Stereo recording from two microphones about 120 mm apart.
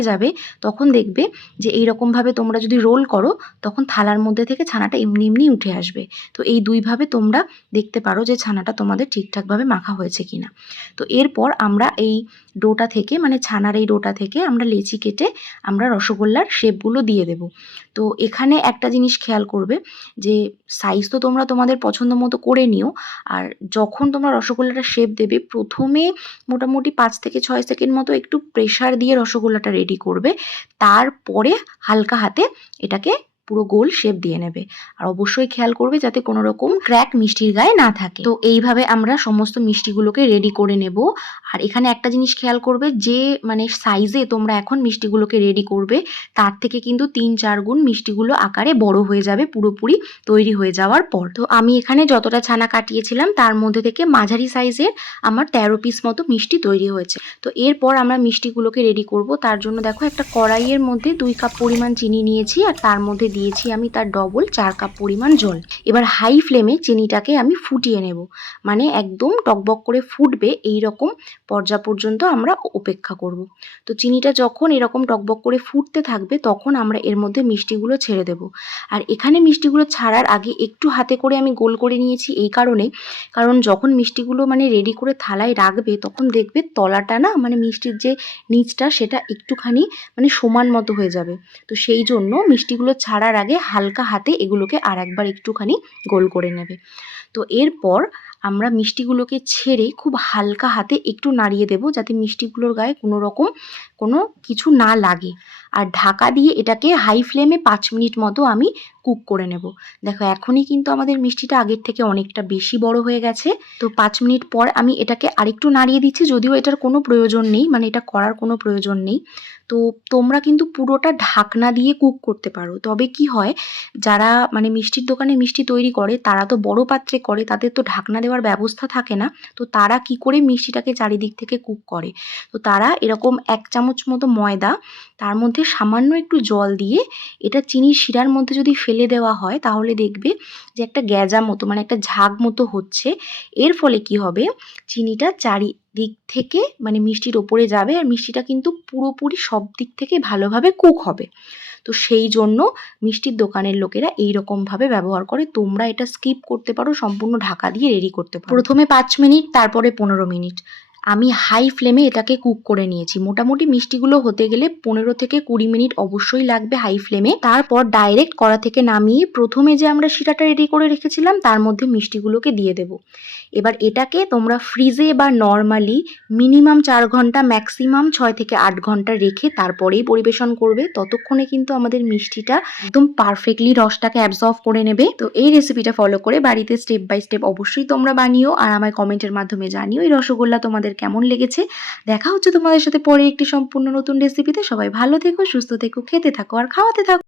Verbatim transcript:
যাবে তখন দেখবে যে এইরকমভাবে তোমরা যদি রোল করো তখন থালার মধ্যে থেকে ছানাটা এমনি এমনি উঠে আসবে। তো এই দুইভাবে তোমরা দেখতে পারো যে ছানাটা তোমাদের ঠিকঠাকভাবে মাখা হয়েছে কিনা। তো এরপর আমরা এই ডোটা থেকে মানে ছানার এই ডোটা থেকে আমরা লেচি কেটে আমরা রসগোল্লার শেপগুলো দিয়ে দেব। তো এখানে একটা জিনিস খেয়াল করবে যে সাইজ তো তোমরা তোমাদের পছন্দ মতো করে নিও, আর যখন তোমরা রসগোল্লাটা শেপ দেবে প্রথমে মোটামুটি পাঁচ থেকে ছয় সেকেন্ড মতো একটু প্রেশার দিয়ে রসগোল্লাটা রেডি করবে, তারপরে হালকা হাতে এটাকে পুরো গোল শেপ দিয়ে নেবে। আর অবশ্যই খেয়াল করবে যাতে কোনো রকম ক্র্যাক মিষ্টির গায়ে না থাকে। তো এইভাবে আমরা সমস্ত মিষ্টিগুলোকে রেডি করে নেব। আর এখানে একটা জিনিস খেয়াল করবে যে মানে সাইজে তোমরা এখন মিষ্টিগুলোকে রেডি করবে তার থেকে কিন্তু তিন চার গুণ মিষ্টিগুলো আকারে বড় হয়ে যাবে পুরোপুরি তৈরি হয়ে যাওয়ার পর। তো আমি এখানে যতটা ছানা কাটিয়েছিলাম তার মধ্যে থেকে মাঝারি সাইজের আমার তেরো পিস মতো মিষ্টি তৈরি হয়েছে। তো এরপর আমরা মিষ্টিগুলোকে রেডি করব। তার জন্য দেখো একটা কড়াইয়ের মধ্যে দুই কাপ পরিমাণ চিনি নিয়েছি, আর তার মধ্যে দিয়েছি আমি তার ডবল চার কাপ পরিমাণ জল। এবার হাই ফ্লেমে চিনিটাকে আমি ফুটিয়ে নেব, মানে একদম টকবক করে ফুটবে এই রকম পর্যায় পর্যন্ত আমরা অপেক্ষা করব। তো চিনিটা যখন এরকম টকবক করে ফুটতে থাকবে তখন আমরা এর মধ্যে মিষ্টিগুলো ছেড়ে দেব। আর এখানে মিষ্টিগুলো ছাড়ার আগে একটু হাতে করে আমি গোল করে নিয়েছি এই কারণে, কারণ যখন মিষ্টিগুলো মানে রেডি করে থালায় রাখবে তখন দেখবে তলাটা না মানে মিষ্টির যে নিচটা সেটা একটুখানি মানে সমান মতো হয়ে যাবে। তো সেই জন্য মিষ্টিগুলো ছাড়ার আগে হালকা হাতে এগুলোকে আর একবার একটুখানি গোল করে নেবে। তো এরপর আমরা মিষ্টিগুলোকে ছেড়ে খুব হালকা হাতে একটু নাড়িয়ে দেব যাতে মিষ্টিগুলোর গায়ে কোনো রকম কোনো কিছু না লাগে। আর ঢাকা দিয়ে এটাকে হাই ফ্লেমে পাঁচ মিনিট মতো আমি কুক করে নেব। দেখো এখনই কিন্তু আমাদের মিষ্টিটা আগের থেকে অনেকটা বেশি বড় হয়ে গেছে। তো পাঁচ মিনিট পর আমি এটাকে আরেকটু নাড়িয়ে দিচ্ছি, যদিও এটার কোনো প্রয়োজন নেই, মানে এটা করার কোনো প্রয়োজন নেই। তো তোমরা কিন্তু পুরোটা ঢাকনা দিয়ে কুক করতে পারো। তবে কি হয়, যারা মানে মিষ্টির দোকানে মিষ্টি তৈরি করে তারা তো বড় পাত্রে করে, তাদের তো ঢাকনা দেওয়ার ব্যবস্থা থাকে না। তো তারা কি করে মিষ্টিটাকে চারিদিক থেকে কুক করে, তো তারা এরকম এক চামচ মতো ময়দা তার মধ্যে সামান্য একটু জল দিয়ে এটা চিনির শিরার মধ্যে যদি ফেলে দেওয়া হয় তাহলে দেখবে যে একটা গ্যাজা মতো মানে একটা ঝাগ মতো হচ্ছে। এর ফলে কি হবে, চিনিটা চারি দিক থেকে মানে মিষ্টির ওপরে যাবে, আর মিষ্টিটা কিন্তু পুরোপুরি সব দিক থেকে ভালোভাবে কুক হবে। তো সেই জন্য মিষ্টির দোকানের লোকেরা এই রকম ভাবে ব্যবহার করে। তোমরা এটা স্কিপ করতে পারো, সম্পূর্ণ ঢাকা দিয়ে রেডি করতে পারো। প্রথমে পাঁচ মিনিট তারপরে পনেরো মিনিট আমি হাই ফ্লেমে এটাকে কুক করে নিয়েছি। মোটামুটি মিষ্টিগুলো হতে গেলে পনেরো থেকে কুড়ি মিনিট অবশ্যই লাগবে হাই ফ্লেমে। তারপর ডাইরেক্ট কড়া থেকে নামিয়ে প্রথমে যে আমরা শিরাটা রেডি করে রেখেছিলাম তার মধ্যে মিষ্টিগুলোকে দিয়ে দেব। এবার এটাকে তোমরা ফ্রিজে বা নর্মালি মিনিমাম চার ঘন্টা ম্যাক্সিমাম ছয় থেকে আট ঘন্টা রেখে তারপরেই পরিবেশন করবে। ততক্ষণে কিন্তু আমাদের মিষ্টিটা একদম পারফেক্টলি রসটাকে অ্যাবজর্ব করে নেবে। তো এই রেসিপিটা ফলো করে বাড়িতে স্টেপ বাই স্টেপ অবশ্যই তোমরা বানিও, আর আমায় কমেন্টের মাধ্যমে জানিও এই রসগোল্লা তোমাদের কেমন লেগেছে। দেখা হচ্ছে তোমাদের সাথে পরে একটি সম্পূর্ণ নতুন রেসিপিতে। সবাই ভালো থেকো, সুস্থ থেকো, খেতে থাকো আর খাওয়াতে থাকো।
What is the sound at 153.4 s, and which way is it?
Speech, 15° left (ahead or behind).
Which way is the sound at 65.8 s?
25° left (ahead or behind).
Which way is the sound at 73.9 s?
15° left (ahead or behind).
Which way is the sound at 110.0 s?
25° left (ahead or behind).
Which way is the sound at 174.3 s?
15° left (ahead or behind).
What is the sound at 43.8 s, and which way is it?
Speech, 25° left (ahead or behind).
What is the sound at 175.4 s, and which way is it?
Speech, 15° left (ahead or behind).